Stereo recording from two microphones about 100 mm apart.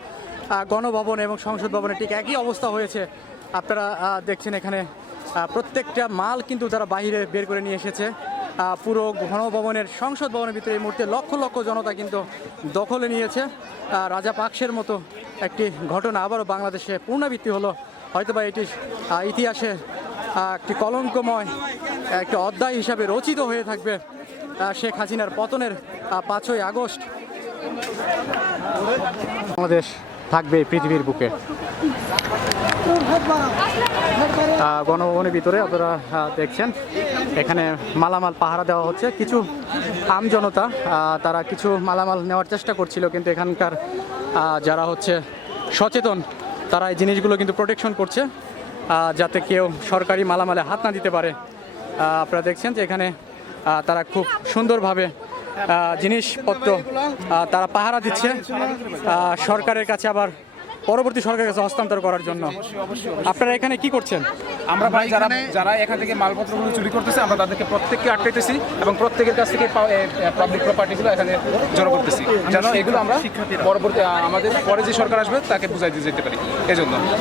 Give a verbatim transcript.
গণভবন এবং সংসদ ভবনে ঠিক একই অবস্থা হয়েছে। আপনারা দেখছেন এখানে প্রত্যেকটা মাল কিন্তু তারা বাইরে বের করে নিয়ে এসেছে। পুরো গণভবনের সংসদ ভবনের ভিতরে এই মুহূর্তে লক্ষ লক্ষ জনতা কিন্তু দখলে নিয়েছে। রাজা পাকসের মতো একটি ঘটনা আবারও বাংলাদেশে পুনরাবৃত্তি হলো। হয়তোবা এটি ইতিহাসে একটি কলঙ্কময় একটি অধ্যায় হিসাবে রচিত হয়ে থাকবে। শেখ হাসিনার পতনের পাঁচই আগস্ট বাংলাদেশ থাকবে পৃথিবীর বুকে। গণভবনের ভিতরে আপনারা দেখছেন এখানে মালামাল পাহারা দেওয়া হচ্ছে। কিছু আমজনতা তারা কিছু মালামাল নেওয়ার চেষ্টা করছিল, কিন্তু এখানকার যারা হচ্ছে সচেতন তারা এই জিনিসগুলো কিন্তু প্রোটেকশন করছে যাতে কেউ সরকারি মালামালে হাত না দিতে পারে। আপনারা দেখছেন যে এখানে তারা খুব সুন্দরভাবে জিনিসপত্র তারা পাহারা দিচ্ছে সরকারের কাছে, আবার পরবর্তী সরকারের কাছে হস্তান্তর করার জন্য। আপনারা এখানে কি করছেন? আমরা ভাই যারা যারা এখান থেকে মালপত্রগুলো চুরি করতেছে আমরা তাদেরকে প্রত্যেককে আটকাইতেছি এবং প্রত্যেকের কাছ থেকে পাবলিক প্রপার্টিগুলো এখানে জড়ো করতেছি, যেন এগুলো আমরা পরবর্তী আমাদের পরে যে সরকার আসবে তাকে বুঝাই দিয়ে যেতে পারি। এই জন্য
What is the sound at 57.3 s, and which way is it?
Speech, 15° left (ahead or behind).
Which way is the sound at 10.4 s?
40° left (ahead or behind).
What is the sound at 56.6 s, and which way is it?
Speech, 50° left (ahead or behind).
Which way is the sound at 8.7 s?
20° left (ahead or behind).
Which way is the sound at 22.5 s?
60° left (ahead or behind).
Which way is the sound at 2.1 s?
55° left (ahead or behind).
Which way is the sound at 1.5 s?
35° left (ahead or behind).